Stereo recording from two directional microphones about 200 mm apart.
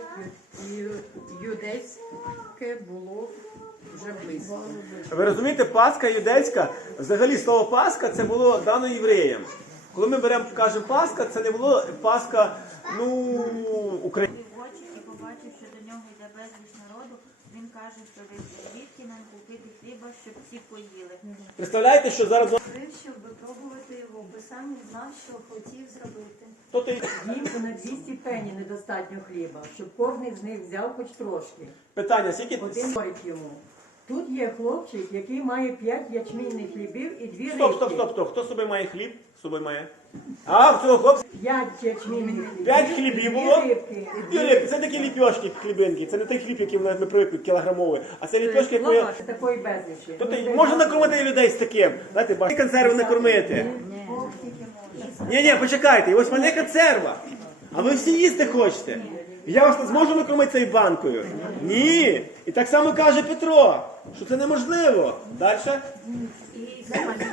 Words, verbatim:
юдейське було вже близько. Ви розумієте, Пасха юдейська, взагалі слово Пасха це було дано євреям. Коли ми беремо, кажемо Пасха, це не було Пасха, ну, Україна. І побачив, що до нього йде безліч народу, він каже, що звідки нам купити хліба, щоб всі поїли. Представляєте, що зараз... Щоб випробувати його, бо сам не знав, що хотів зробити. Їм на двісті пені недостатньо хліба, щоб кожен з них взяв хоч трошки. Питання, скільки... Один говорить йому. Тут є хлопчик, який має п'ять ячмінних хлібів і дві рибки. Стоп, стоп, стоп, стоп. Хто з собою має хліб? З собою має? А, в цього хлопця? П'ять ячмінних хлібів. П'ять хлібів було? І рибки. І рибки. Це такі ліпьошки, хлібинки. Це не той хліб, який ми привикли, кілограмовий. А це ліпьошки, якої... Це такої безлічі. Тобто можна накормити людей з таким? Знаєте, бачите, консерви накормити? Ні, ні, почекайте. Ось в мене консерва. А ви всі їсти хочете? Я вас не зможу накормити цією банкою? Ні. І так само каже Петро, що це неможливо. Дальше.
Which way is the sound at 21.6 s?
30° left (ahead or behind).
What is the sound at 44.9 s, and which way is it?
A man's voice, 30° left (ahead or behind).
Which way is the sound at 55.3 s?
15° left (ahead or behind).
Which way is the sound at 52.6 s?
15° left (ahead or behind).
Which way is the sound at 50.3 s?
25° left (ahead or behind).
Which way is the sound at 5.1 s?
20° left (ahead or behind).